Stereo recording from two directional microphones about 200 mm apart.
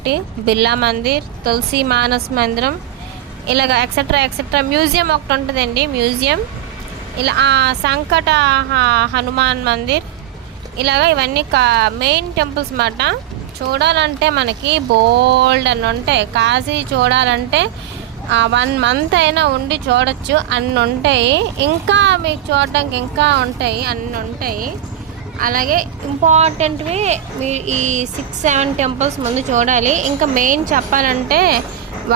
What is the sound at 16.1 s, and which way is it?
A woman's voice, 65° right (ahead or behind).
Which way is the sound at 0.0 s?
55° right (ahead or behind).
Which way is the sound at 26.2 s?
35° right (ahead or behind).